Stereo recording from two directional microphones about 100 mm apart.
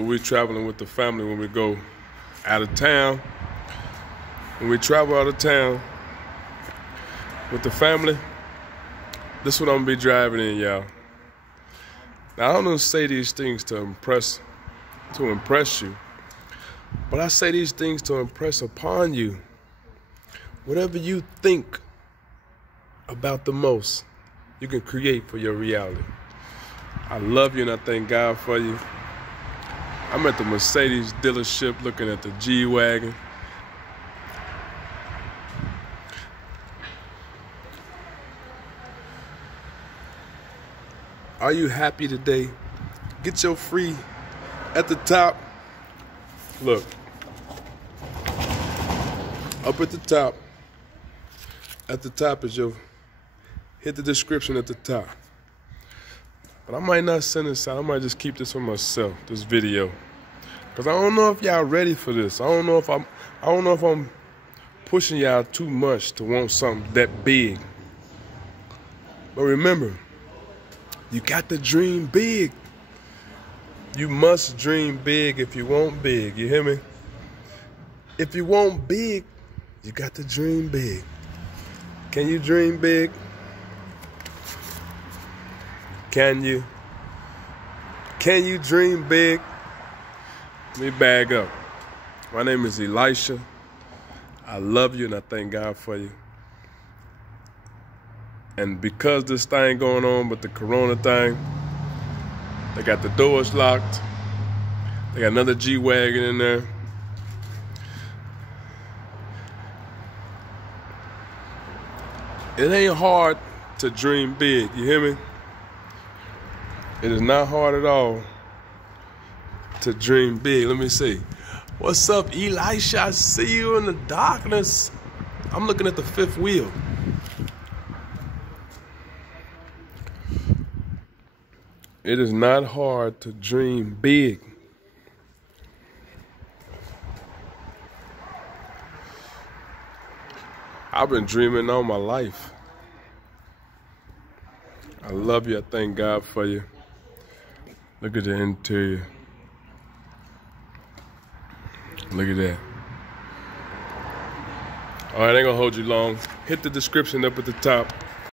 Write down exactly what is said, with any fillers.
We're traveling with the family when we go out of town. When we travel out of town with the family, this is what I'm gonna be driving in, y'all. Now, I don't say these things to impress, to impress you, but I say these things to impress upon you. Whatever you think about the most, you can create for your reality. I love you and I thank God for you. I'm at the Mercedes dealership looking at the G-Wagon. Are you happy today? Get your free at the top. Look, up at the top, at the top is your, hit the description at the top. But I might not send this out. I might just keep this for myself, this video. Because I don't know if y'all ready for this. I don't know if I'm I don't know if I'm pushing y'all too much to want something that big. But remember, you got to dream big. You must dream big if you want big. You hear me? If you want big, you got to dream big. Can you dream big? Can you? Can you dream big? Let me bag up. My name is Elisha. I love you and I thank God for you. And because this thing going on with the corona thing, they got the doors locked. They got another G-Wagon in there. It ain't hard to dream big, you hear me? It is not hard at all to dream big. Let me see. What's up, Elisha? I see you in the darkness. I'm looking at the fifth wheel. It is not hard to dream big. I've been dreaming all my life. I love you. I thank God for you. Look at the interior. Look at that. All right, I ain't gonna hold you long. Hit the description up at the top.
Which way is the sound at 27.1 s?
10° left (ahead or behind).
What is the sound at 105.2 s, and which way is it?
Speech, 10° left (ahead or behind).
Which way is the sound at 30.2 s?
5° left (ahead or behind).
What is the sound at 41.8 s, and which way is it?
Speech, 10° left (ahead or behind).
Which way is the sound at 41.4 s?
25° left (ahead or behind).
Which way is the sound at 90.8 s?
15° left (ahead or behind).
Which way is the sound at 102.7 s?
10° left (ahead or behind).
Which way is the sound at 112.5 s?
10° left (ahead or behind).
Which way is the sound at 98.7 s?
25° left (ahead or behind).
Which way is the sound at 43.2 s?
5° right (ahead or behind).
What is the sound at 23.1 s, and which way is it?
Speech, 10° left (ahead or behind).